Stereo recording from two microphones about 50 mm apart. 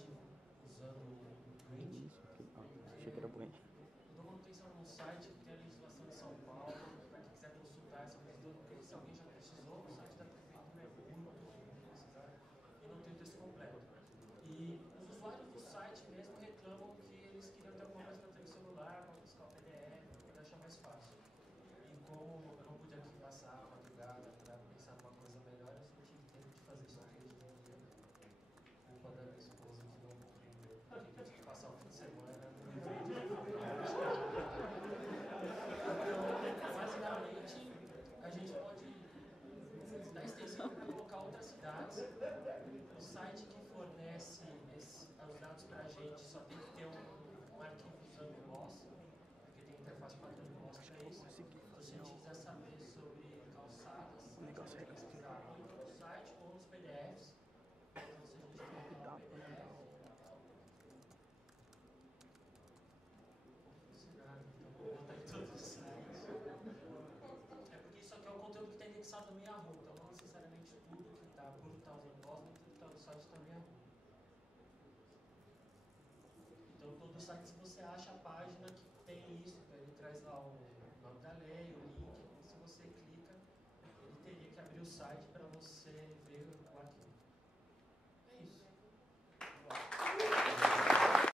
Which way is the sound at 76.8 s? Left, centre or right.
Centre.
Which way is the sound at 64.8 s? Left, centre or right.
Centre.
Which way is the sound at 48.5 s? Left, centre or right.
Centre.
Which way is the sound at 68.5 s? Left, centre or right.
Centre.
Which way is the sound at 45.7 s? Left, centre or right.
Centre.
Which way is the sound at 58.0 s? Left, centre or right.
Right.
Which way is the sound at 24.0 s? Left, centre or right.
Centre.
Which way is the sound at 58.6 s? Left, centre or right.
Centre.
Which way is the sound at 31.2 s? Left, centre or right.
Centre.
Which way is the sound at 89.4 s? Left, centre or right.
Centre.